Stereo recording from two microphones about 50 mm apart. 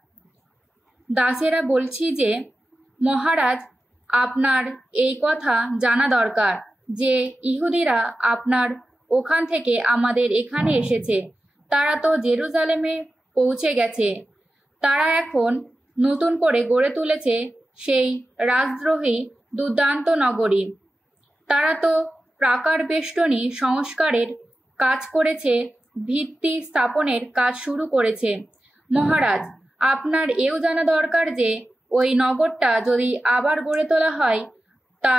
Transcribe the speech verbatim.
দাসেরা বলছি যে মহারাজ, আপনার এই কথা জানা দরকার যে ইহুদিরা আপনার ওখান থেকে আমাদের এখানে এসেছে। তারা তো জেরুজালেমে পৌঁছে গেছে। তারা এখন নতুন করে গড়ে তুলেছে সেই রাজদ্রোহী দুর্দান্ত নগরী। তারা তো প্রাকার বেষ্টনী সংস্কারের কাজ করেছে, ভিত্তি স্থাপনের কাজ শুরু করেছে। মহারাজ, আপনার এও জানা দরকার যে ওই নগরটা যদি আবার গড়ে তোলা হয়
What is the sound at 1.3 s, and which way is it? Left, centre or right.
A woman's voice, centre.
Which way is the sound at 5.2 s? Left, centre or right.
Centre.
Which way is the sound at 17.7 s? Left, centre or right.
Centre.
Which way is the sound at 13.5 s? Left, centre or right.
Right.